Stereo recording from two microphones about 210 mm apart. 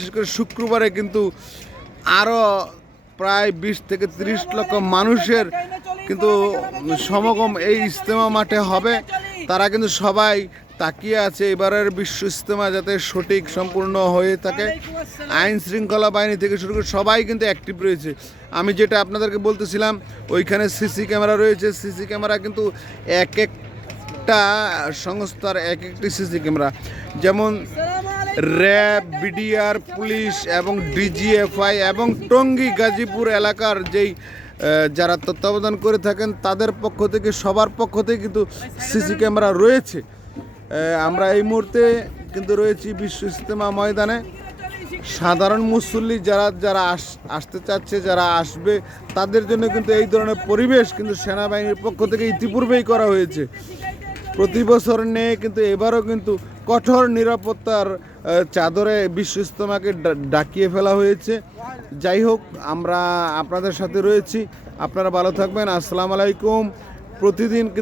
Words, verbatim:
বিশেষ করে শুক্রবারে কিন্তু আরও প্রায় বিশ থেকে ত্রিশ লক্ষ মানুষের কিন্তু সমাগম এই ইজতেমা মাঠে হবে। তারা কিন্তু সবাই তাকিয়ে আছে এবারের বিশ্ব ইজতেমা যাতে সঠিক সম্পূর্ণ হয়ে থাকে। আইন শৃঙ্খলা বাহিনী থেকে শুরু করে সবাই কিন্তু অ্যাক্টিভ রয়েছে। আমি যেটা আপনাদেরকে বলতেছিলাম, ওইখানে সিসি ক্যামেরা রয়েছে। সিসি ক্যামেরা কিন্তু এক একটা সংস্থার এক একটি সিসি ক্যামেরা, যেমন র্যাব, বিডিআর, পুলিশ এবং ডিজিএফআই এবং টঙ্গী গাজীপুর এলাকার যেই যারা তত্ত্বাবধান করে থাকেন তাদের পক্ষ থেকে সবার পক্ষ থেকে কিন্তু সিসি ক্যামেরা রয়েছে। আমরা এই মুহূর্তে কিন্তু রয়েছি বিশ্ব ইজতেমা ময়দানে। সাধারণ মুসল্লি যারা যারা আস আসতে চাচ্ছে যারা আসবে তাদের জন্য কিন্তু এই ধরনের পরিবেশ কিন্তু সেনাবাহিনীর পক্ষ থেকে ইতিপূর্বেই করা হয়েছে। প্রতি বছর নিয়ে কিন্তু এবারও কিন্তু কঠোর নিরাপত্তার চাদরে বিশ্ব ইজতেমাকে ডাকিয়ে ফেলা হয়েছে। যাই হোক, আমরা আপনাদের সাথে রয়েছি। আপনারা ভালো থাকবেন। আসসালামু আলাইকুম। প্রতিদিন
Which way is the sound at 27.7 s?
60° left (ahead or behind).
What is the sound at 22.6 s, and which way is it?
Speech, centre (ahead or behind).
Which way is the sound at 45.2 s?
Centre (ahead or behind).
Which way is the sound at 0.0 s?
5° left (ahead or behind).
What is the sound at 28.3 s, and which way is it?
Speech, 5° right (ahead or behind).